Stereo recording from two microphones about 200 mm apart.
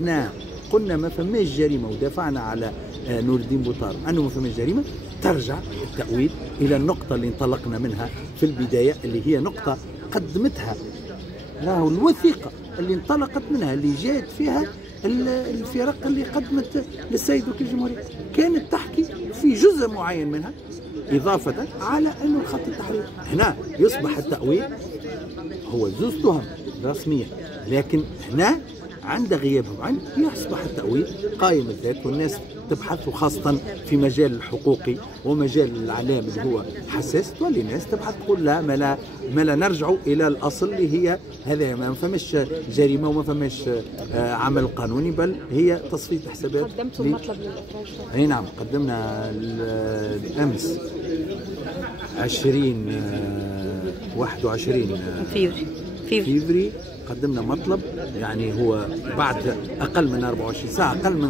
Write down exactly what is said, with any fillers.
نعم قلنا ما فماش جريمه ودافعنا على نور الدين بوطار انه ما فماش جريمه. ترجع التأويل الى النقطه اللي انطلقنا منها في البدايه، اللي هي نقطه قدمتها راهو الوثيقه اللي انطلقت منها، اللي جاءت فيها الفرق اللي قدمت للسيد وكيل الجمهوريه، كانت تحكي في جزء معين منها اضافه على انه الخط التحرير. هنا يصبح التأويل هو زوز تهم رسميه، لكن هنا عند غيابهم عند يصبح التأويل قائم الذات، والناس تبحث، وخاصة في مجال الحقوقي ومجال الإعلام اللي هو حساس، تولي الناس تبحث تقول لا ما لا ما لا نرجعوا إلى الأصل اللي هي هذا ما فماش جريمة وما فماش عمل قانوني، بل هي تصفية حسابات. قدمتوا مطلب للإفراج؟ أي نعم، قدمنا الأمس عشرين واحد وعشرين فيفري فيفري قدمنا مطلب، يعني هو بعد أقل من أربعة وعشرين ساعة، أقل من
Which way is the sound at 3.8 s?
15° left (ahead or behind).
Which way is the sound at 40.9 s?
15° left (ahead or behind).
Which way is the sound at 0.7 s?
10° left (ahead or behind).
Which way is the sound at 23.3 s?
20° left (ahead or behind).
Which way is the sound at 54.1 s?
15° left (ahead or behind).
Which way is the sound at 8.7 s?
20° left (ahead or behind).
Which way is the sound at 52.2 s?
15° left (ahead or behind).